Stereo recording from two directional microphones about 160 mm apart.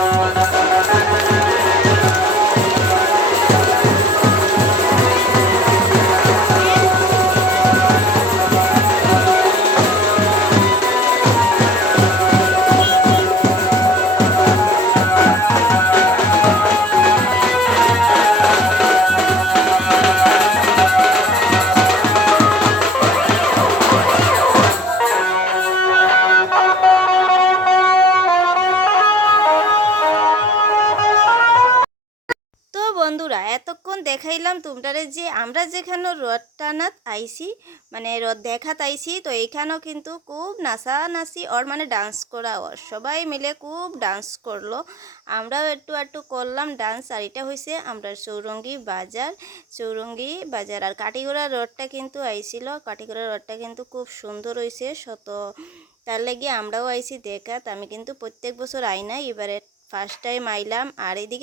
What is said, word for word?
বন্ধুরা এতক্ষণ দেখাইলাম তোমরারে যে আমরা যেখানে রথ টানাত আইছি মানে রথ দেখাত আইছি তো এইখানেও কিন্তু খুব নাচানাচি ওর মানে ডান্স করা ওর সবাই মিলে খুব ডান্স করলো আমরাও একটু একটু করলাম ডান্স আর এটা হয়েছে আমরা চৌরঙ্গি বাজার চৌরঙ্গি বাজার আর কাটিগড়া রথটা কিন্তু আইছিল কাটিগড়া রথটা কিন্তু খুব সুন্দর হয়েছে শত তার লাগি আমরাও আইছি দেখাত আমি কিন্তু প্রত্যেক বছর আই না এবারে ফার্স্ট টাইম আইলাম আর এদিকে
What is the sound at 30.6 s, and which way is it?
Music, 20° left (ahead or behind).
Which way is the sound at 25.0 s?
Centre (ahead or behind).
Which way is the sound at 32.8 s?
25° right (ahead or behind).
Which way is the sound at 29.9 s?
15° left (ahead or behind).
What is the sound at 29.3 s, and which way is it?
Music, 25° left (ahead or behind).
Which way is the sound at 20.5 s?
Centre (ahead or behind).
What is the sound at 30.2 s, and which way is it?
Music, 30° left (ahead or behind).